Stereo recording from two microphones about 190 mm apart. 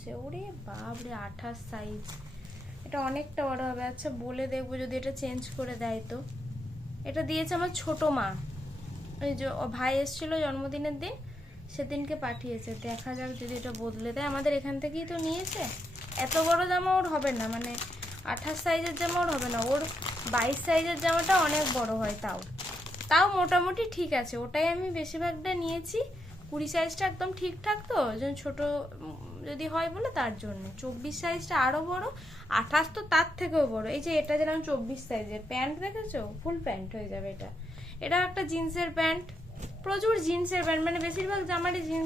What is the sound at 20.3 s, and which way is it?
A woman's voice, 5° right (ahead or behind).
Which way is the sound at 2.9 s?
5° right (ahead or behind).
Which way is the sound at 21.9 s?
Centre (ahead or behind).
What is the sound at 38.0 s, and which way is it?
A woman's voice, 5° left (ahead or behind).